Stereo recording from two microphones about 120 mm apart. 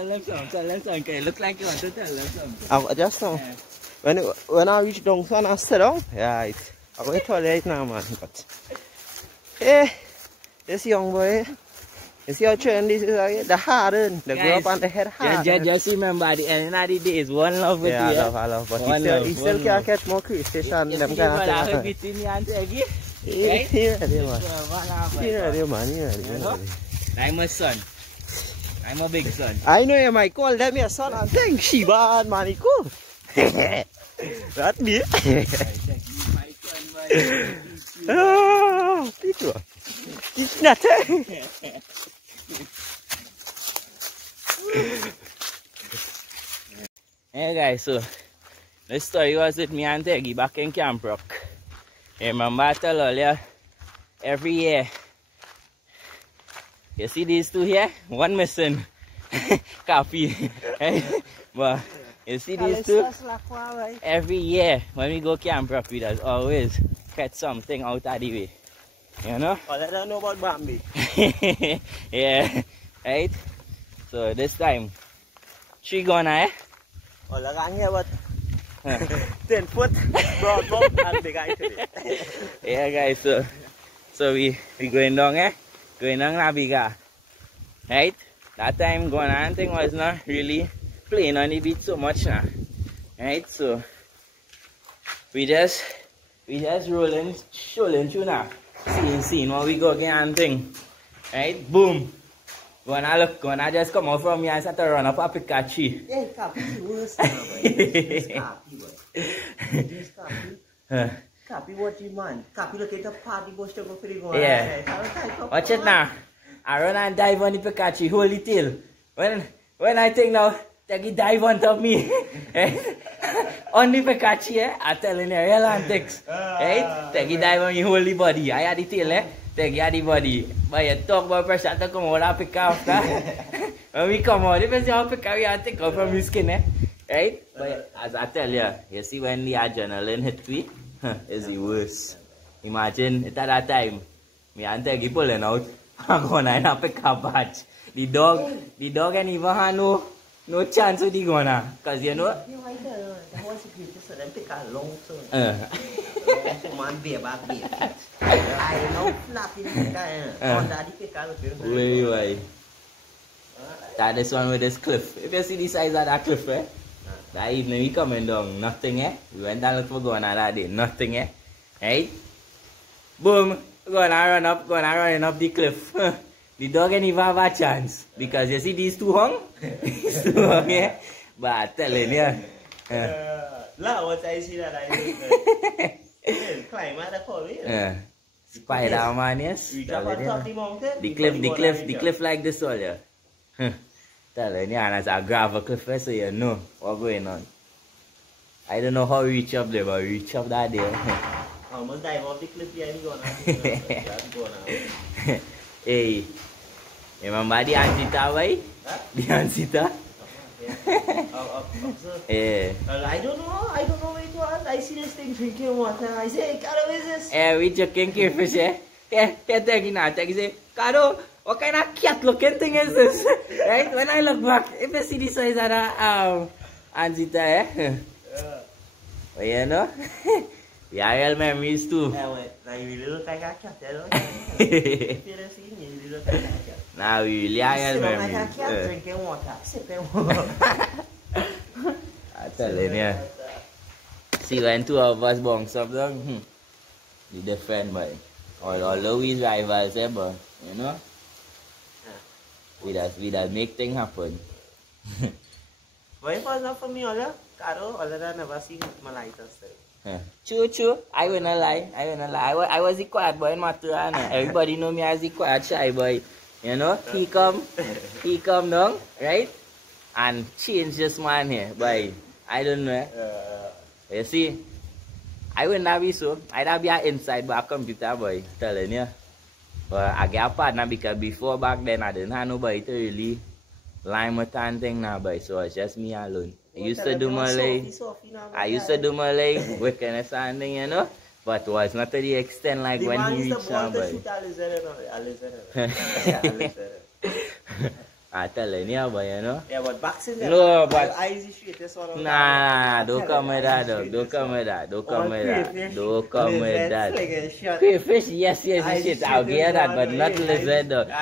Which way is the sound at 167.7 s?
40° left (ahead or behind).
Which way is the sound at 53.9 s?
5° left (ahead or behind).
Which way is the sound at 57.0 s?
10° right (ahead or behind).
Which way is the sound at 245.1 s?
35° right (ahead or behind).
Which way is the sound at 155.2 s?
40° left (ahead or behind).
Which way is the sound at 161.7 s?
40° left (ahead or behind).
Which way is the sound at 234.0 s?
15° left (ahead or behind).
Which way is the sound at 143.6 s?
15° left (ahead or behind).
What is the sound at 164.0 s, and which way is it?
A man's voice, 35° left (ahead or behind).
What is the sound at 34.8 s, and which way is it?
Speech, 5° right (ahead or behind).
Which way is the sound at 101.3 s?
10° left (ahead or behind).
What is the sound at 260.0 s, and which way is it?
Speech, 35° right (ahead or behind).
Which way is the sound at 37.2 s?
20° left (ahead or behind).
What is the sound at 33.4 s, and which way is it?
Speech, centre (ahead or behind).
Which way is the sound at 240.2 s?
20° left (ahead or behind).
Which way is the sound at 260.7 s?
20° right (ahead or behind).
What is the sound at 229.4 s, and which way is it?
A woman's voice, 20° left (ahead or behind).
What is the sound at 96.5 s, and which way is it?
A man's voice, 15° left (ahead or behind).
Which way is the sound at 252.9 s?
35° right (ahead or behind).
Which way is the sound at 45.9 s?
20° left (ahead or behind).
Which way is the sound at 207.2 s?
10° left (ahead or behind).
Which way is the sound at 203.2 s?
20° left (ahead or behind).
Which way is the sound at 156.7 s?
5° right (ahead or behind).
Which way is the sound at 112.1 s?
20° right (ahead or behind).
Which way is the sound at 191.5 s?
20° left (ahead or behind).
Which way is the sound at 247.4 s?
40° right (ahead or behind).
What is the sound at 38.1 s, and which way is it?
Speech, centre (ahead or behind).